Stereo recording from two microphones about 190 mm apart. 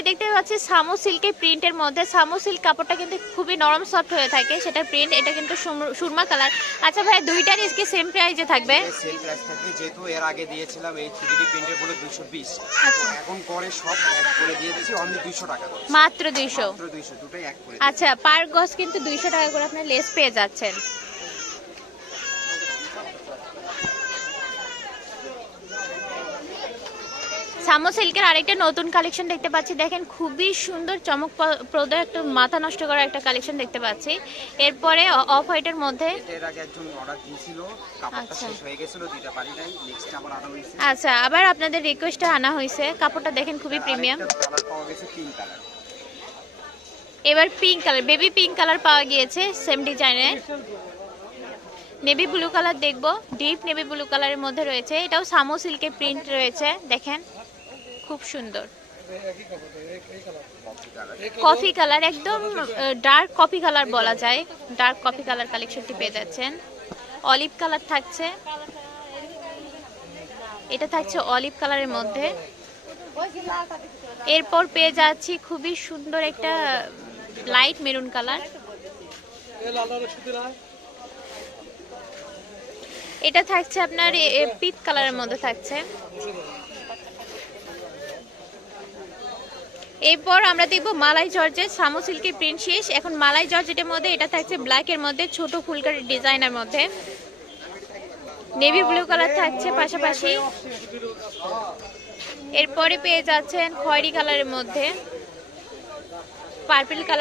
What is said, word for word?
দেখতে পাচ্ছি সামু সিল্কের প্রিন্টের মধ্যে। সামু সিল্ক কাপড়টা কিন্তু খুবই নরম সফট হয়ে থাকে, সেটা প্রিন্ট। এটা কিন্তু সুরমা কালার। আচ্ছা ভাই, দুইটারই কি সেম প্রাইসে থাকবে? সেম প্রাইস থাকবে, যেহেতু এর আগে দিয়েছিলাম এই থ্রি ডি প্রিন্টের গুলো দুইশো বিশ, আচ্ছা এখন করে সব এক করে দিয়ে দিয়েছি অনলি দুইশো টাকা, মাত্র দুইশো। মাত্র দুইশো, দুটোই এক করে। আচ্ছা, পার গজ কিন্তু দুইশো টাকা করে আপনি লেস পেয়ে যাচ্ছেন। সামু সিল্কের আরেকটা নতুন কালেকশন দেখতে পাচ্ছি, দেখেন খুবই সুন্দর চমকপ্রদ একটা মাথা নষ্ট করা একটা কালেকশন দেখতে পাচ্ছি। এরপরে অফ হোয়াইটের মধ্যে এর আগে একজন অর্ডার দিয়েছিল, কাপড়টা শেষ হয়ে গিয়েছিল, দিতে পারি নাই, নেক্সট আবার আনা হইছে। আচ্ছা, আবার আপনাদের রিকোয়েস্টে আনা হইছে। কাপড়টা দেখেন খুবই প্রিমিয়াম। কালার পাওয়া গেছে পিঙ্ক কালার, এবার pink colour, baby pink colour পাওয়া গিয়েছে সেম ডিজাইনের। নেভি ব্লু কালার দেখব, ডিপ নেভি ব্লু কালারের মধ্যে রয়েছে। এটাও সামু সিল্কের প্রিন্ট রয়েছে, দেখেন খুব সুন্দর কফি কালার, একদম ডার্ক কফি কালার বলা যায়। ডার্ক কফি কালার কালেকশনটি পেয়ে যাচ্ছেন। অলিভ কালার থাকছে, এটা থাকছে অলিভ কালারের মধ্যে। এরপর পেয়ে যাচ্ছি খুবই সুন্দর একটা লাইট মেরুন কালার, এটা থাকছে আপনার পিট কালারের মধ্যে থাকছে। এরপর আমরা দেখব মালাই জর্জেট। সামু সিল্কের প্রিন্ট শেষ, এখন মালাই জর্জেটের মধ্যে এটা থাকছে ব্ল্যাকের মধ্যে ছোট ফুলকারি ডিজাইনের মধ্যে। নেভি ব্লু কালার থাকছে পাশাপাশি। এরপরে পেয়ে যাচ্ছেন খয়েরি কালারের মধ্যে, পার্পল কালার।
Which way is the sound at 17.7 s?
5° left (ahead or behind).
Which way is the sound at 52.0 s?
Centre (ahead or behind).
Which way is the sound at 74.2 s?
Centre (ahead or behind).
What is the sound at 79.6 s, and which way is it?
A man's voice, 50° right (ahead or behind).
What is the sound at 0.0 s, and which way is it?
A woman's voice, 5° left (ahead or behind).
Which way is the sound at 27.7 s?
Centre (ahead or behind).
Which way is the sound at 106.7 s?
5° left (ahead or behind).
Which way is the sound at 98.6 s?
Centre (ahead or behind).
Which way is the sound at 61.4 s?
5° left (ahead or behind).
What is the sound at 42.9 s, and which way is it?
A woman's voice, 5° left (ahead or behind).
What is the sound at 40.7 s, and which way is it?
A woman's voice, centre (ahead or behind).